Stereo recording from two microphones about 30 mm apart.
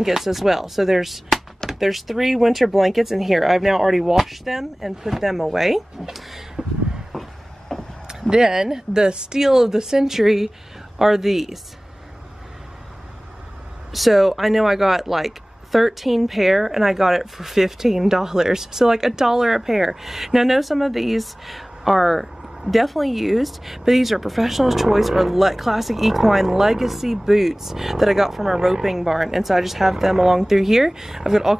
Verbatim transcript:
blankets as well. So there's there's three winter blankets in here. I've now already washed them and put them away. Then the steal of the century are these. So I know I got like thirteen pair and I got it for fifteen dollars. So like a dollar a pair. Now I know some of these are definitely used, but these are Professional Choice or Le Classic Equine Legacy boots that I got from a roping barn, and so I just have them along through here. I've got all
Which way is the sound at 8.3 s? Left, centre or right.
Centre.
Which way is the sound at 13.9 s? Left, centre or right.
Centre.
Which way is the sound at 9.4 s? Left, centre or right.
Centre.